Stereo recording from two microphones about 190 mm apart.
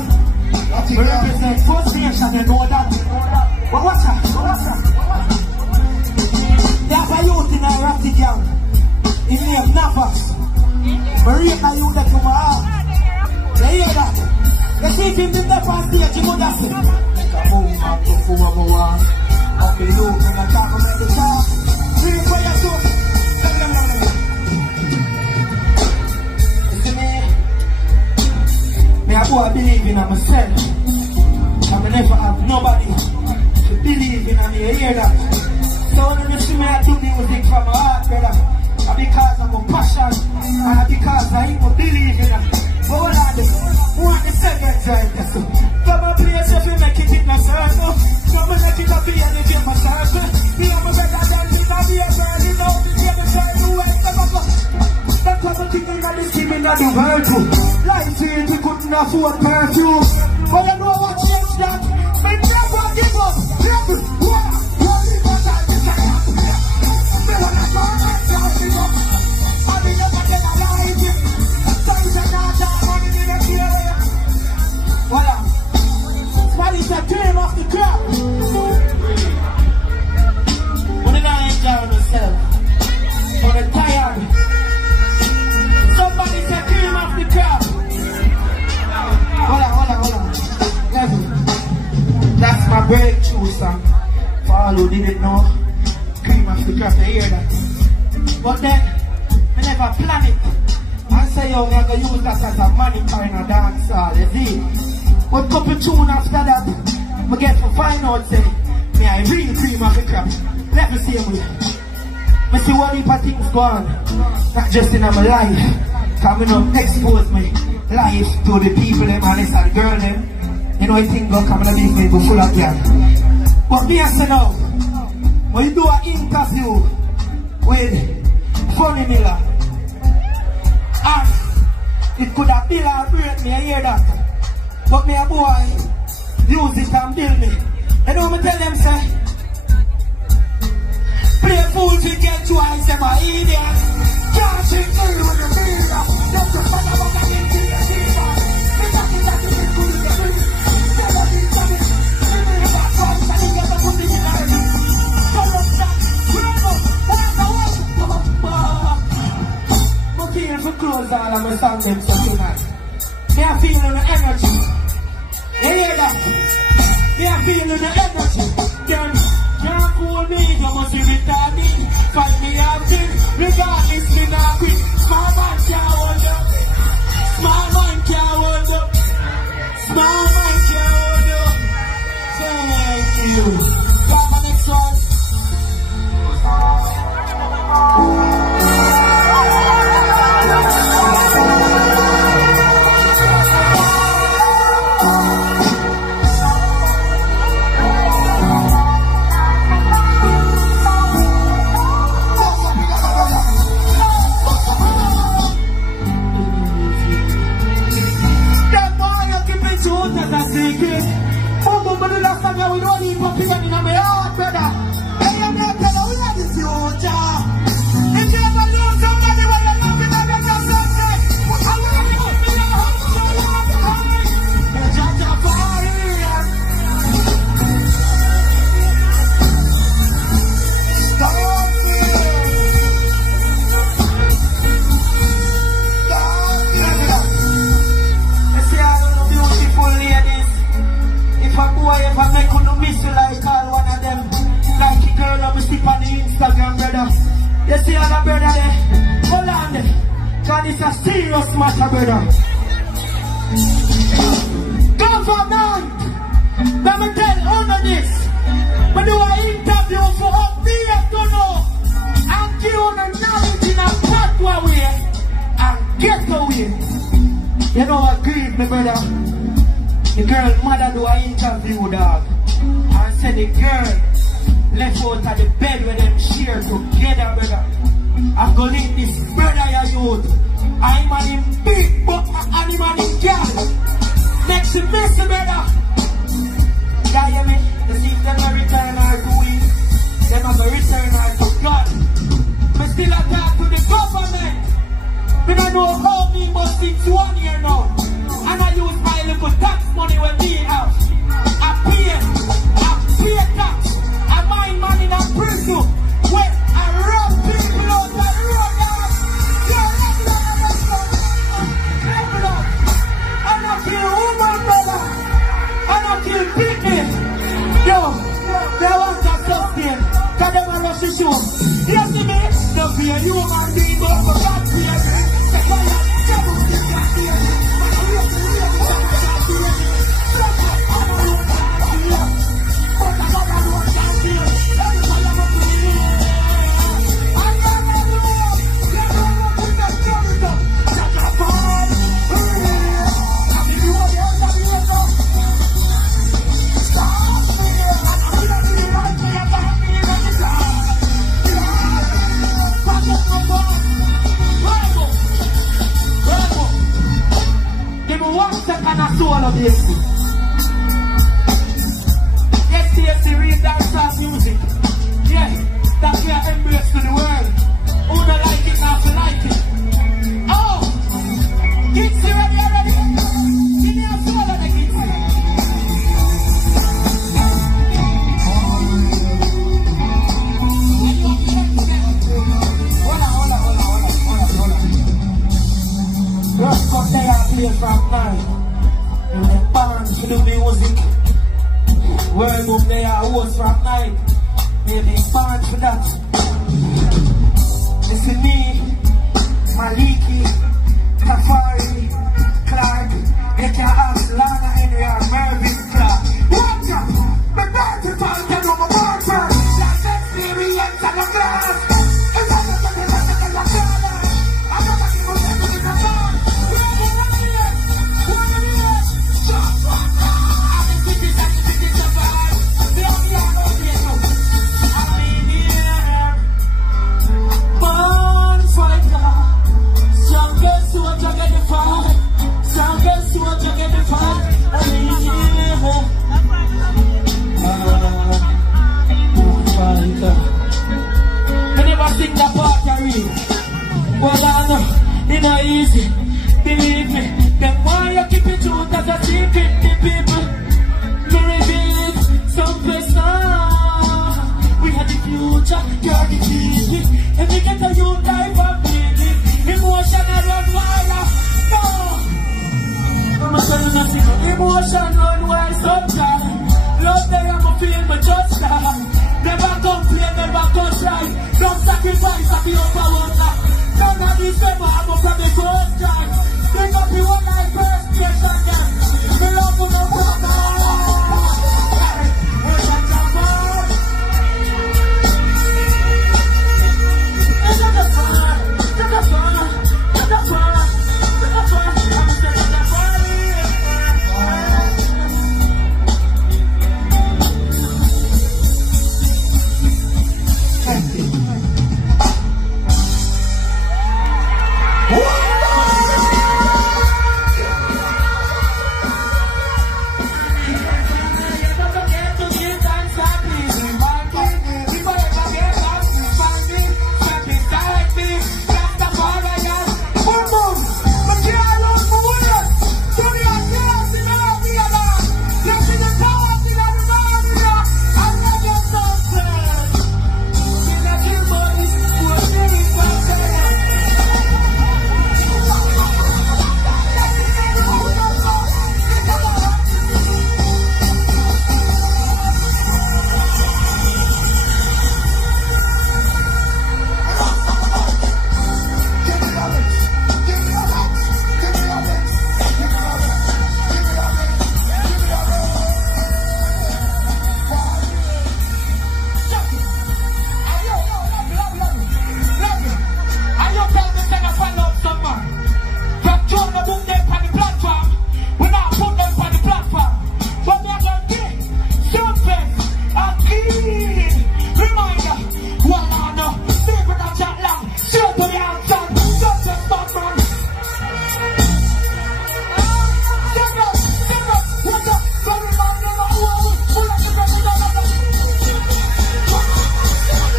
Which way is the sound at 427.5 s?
30° left (ahead or behind).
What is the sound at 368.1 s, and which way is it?
Music, 20° left (ahead or behind).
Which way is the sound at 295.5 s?
20° left (ahead or behind).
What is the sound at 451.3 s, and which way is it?
Music, 25° left (ahead or behind).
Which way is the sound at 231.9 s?
20° left (ahead or behind).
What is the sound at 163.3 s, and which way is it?
Music, 25° left (ahead or behind).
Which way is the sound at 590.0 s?
25° left (ahead or behind).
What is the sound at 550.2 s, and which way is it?
Music, 20° left (ahead or behind).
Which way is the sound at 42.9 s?
20° left (ahead or behind).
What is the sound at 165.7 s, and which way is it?
Music, 20° left (ahead or behind).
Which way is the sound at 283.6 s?
20° left (ahead or behind).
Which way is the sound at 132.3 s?
15° left (ahead or behind).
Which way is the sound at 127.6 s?
20° left (ahead or behind).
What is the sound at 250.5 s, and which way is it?
Music, 20° left (ahead or behind).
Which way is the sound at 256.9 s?
20° left (ahead or behind).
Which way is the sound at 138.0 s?
20° left (ahead or behind).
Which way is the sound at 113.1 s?
25° left (ahead or behind).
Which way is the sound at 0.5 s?
15° left (ahead or behind).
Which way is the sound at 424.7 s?
25° left (ahead or behind).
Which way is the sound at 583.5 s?
25° left (ahead or behind).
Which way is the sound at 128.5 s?
20° left (ahead or behind).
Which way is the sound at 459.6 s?
25° left (ahead or behind).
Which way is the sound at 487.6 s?
25° left (ahead or behind).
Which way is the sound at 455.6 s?
25° left (ahead or behind).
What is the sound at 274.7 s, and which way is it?
Music, 25° left (ahead or behind).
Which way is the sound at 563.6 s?
25° left (ahead or behind).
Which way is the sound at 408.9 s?
20° left (ahead or behind).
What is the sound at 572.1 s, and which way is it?
Music, 25° left (ahead or behind).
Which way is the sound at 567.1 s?
25° left (ahead or behind).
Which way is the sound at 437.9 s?
25° left (ahead or behind).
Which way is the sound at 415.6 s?
20° left (ahead or behind).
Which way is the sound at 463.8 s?
25° left (ahead or behind).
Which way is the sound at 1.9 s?
15° left (ahead or behind).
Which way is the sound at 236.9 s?
25° left (ahead or behind).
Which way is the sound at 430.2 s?
25° left (ahead or behind).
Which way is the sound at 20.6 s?
15° left (ahead or behind).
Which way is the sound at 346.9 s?
20° left (ahead or behind).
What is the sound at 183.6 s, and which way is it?
Music, 25° left (ahead or behind).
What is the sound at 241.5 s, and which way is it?
Music, 25° left (ahead or behind).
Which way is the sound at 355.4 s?
25° left (ahead or behind).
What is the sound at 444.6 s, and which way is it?
Music, 25° left (ahead or behind).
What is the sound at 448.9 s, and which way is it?
Music, 25° left (ahead or behind).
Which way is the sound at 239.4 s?
25° left (ahead or behind).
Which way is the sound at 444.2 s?
25° left (ahead or behind).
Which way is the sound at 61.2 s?
20° left (ahead or behind).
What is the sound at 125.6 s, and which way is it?
Music, 20° left (ahead or behind).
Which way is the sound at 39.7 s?
20° left (ahead or behind).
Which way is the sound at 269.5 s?
25° left (ahead or behind).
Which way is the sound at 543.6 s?
15° left (ahead or behind).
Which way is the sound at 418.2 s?
25° left (ahead or behind).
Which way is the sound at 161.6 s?
25° left (ahead or behind).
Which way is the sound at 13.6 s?
20° left (ahead or behind).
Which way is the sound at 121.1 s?
15° left (ahead or behind).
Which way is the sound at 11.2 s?
15° left (ahead or behind).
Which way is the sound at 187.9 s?
25° left (ahead or behind).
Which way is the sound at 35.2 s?
25° left (ahead or behind).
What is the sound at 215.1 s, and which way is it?
Music, 20° left (ahead or behind).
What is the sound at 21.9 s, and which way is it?
Music, 20° left (ahead or behind).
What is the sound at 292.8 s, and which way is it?
Music, 20° left (ahead or behind).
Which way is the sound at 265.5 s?
25° left (ahead or behind).